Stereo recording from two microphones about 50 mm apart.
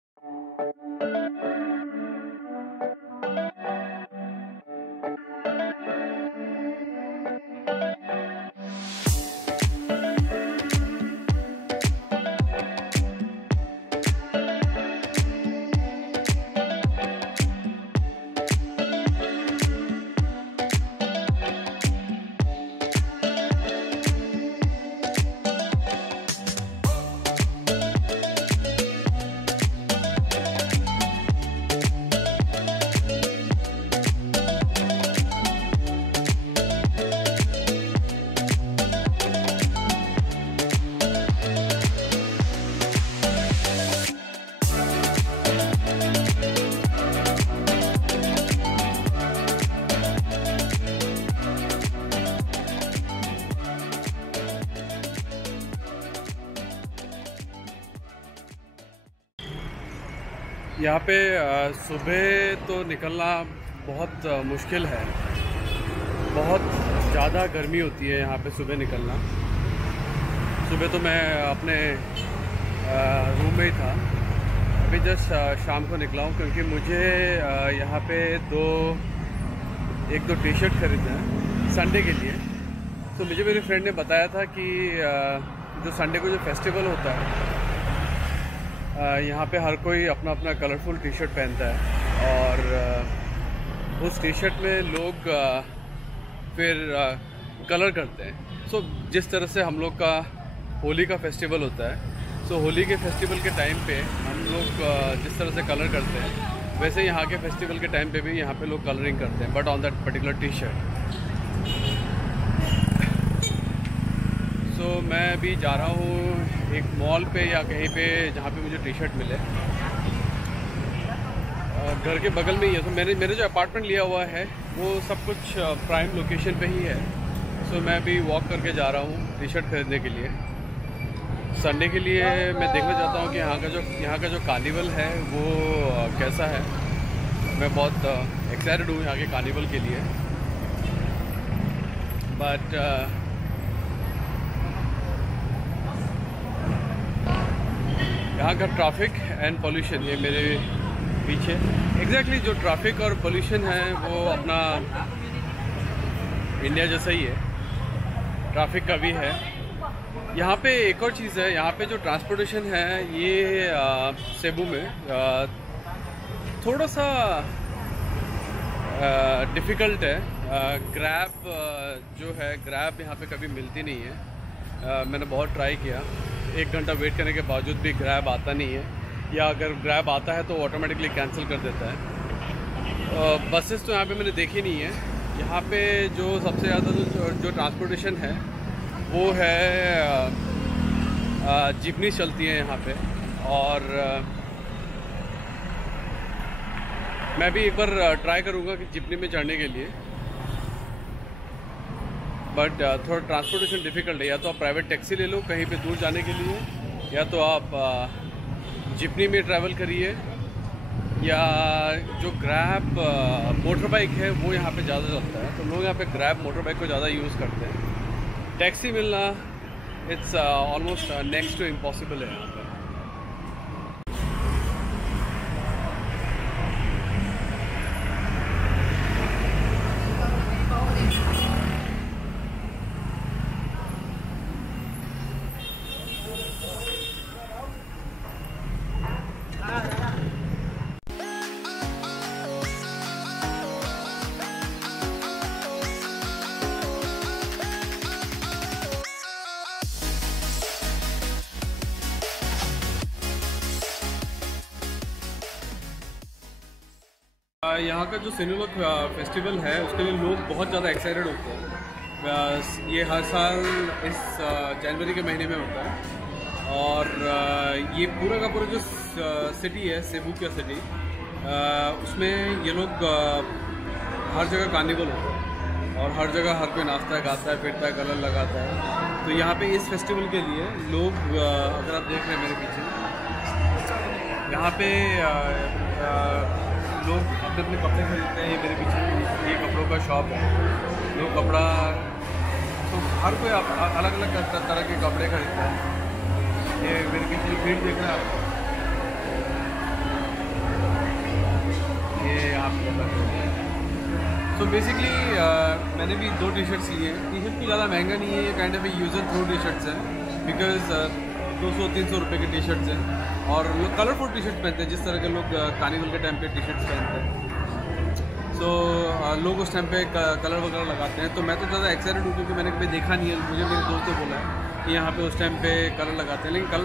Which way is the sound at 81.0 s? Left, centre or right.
Right.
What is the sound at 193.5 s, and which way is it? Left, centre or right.
Speech, right.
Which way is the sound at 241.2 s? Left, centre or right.
Centre.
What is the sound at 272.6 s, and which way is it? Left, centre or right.
Speech, centre.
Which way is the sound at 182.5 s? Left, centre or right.
Centre.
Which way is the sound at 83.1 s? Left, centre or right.
Right.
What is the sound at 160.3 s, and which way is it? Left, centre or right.
Speech, right.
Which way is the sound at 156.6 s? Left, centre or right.
Centre.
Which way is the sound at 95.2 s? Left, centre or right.
Centre.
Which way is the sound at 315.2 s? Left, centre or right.
Right.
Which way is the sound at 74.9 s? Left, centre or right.
Right.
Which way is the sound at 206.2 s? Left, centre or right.
Centre.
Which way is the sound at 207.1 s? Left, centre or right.
Right.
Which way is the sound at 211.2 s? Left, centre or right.
Right.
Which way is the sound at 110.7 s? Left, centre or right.
Centre.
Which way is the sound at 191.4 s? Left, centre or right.
Right.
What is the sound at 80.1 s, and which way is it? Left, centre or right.
Speech, right.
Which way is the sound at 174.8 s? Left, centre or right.
Centre.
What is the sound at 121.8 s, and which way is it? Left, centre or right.
Speech, centre.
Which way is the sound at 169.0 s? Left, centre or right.
Centre.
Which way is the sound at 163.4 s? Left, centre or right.
Centre.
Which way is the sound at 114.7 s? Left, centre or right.
Centre.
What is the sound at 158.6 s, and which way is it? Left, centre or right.
Speech, centre.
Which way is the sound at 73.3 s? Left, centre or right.
Centre.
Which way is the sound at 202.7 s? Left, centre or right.
Right.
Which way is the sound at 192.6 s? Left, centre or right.
Centre.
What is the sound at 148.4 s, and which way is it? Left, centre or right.
Speech, centre.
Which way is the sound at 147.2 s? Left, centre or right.
Centre.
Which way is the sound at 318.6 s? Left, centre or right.
Right.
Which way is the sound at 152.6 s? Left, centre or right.
Centre.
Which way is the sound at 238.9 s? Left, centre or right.
Centre.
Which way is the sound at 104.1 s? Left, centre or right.
Centre.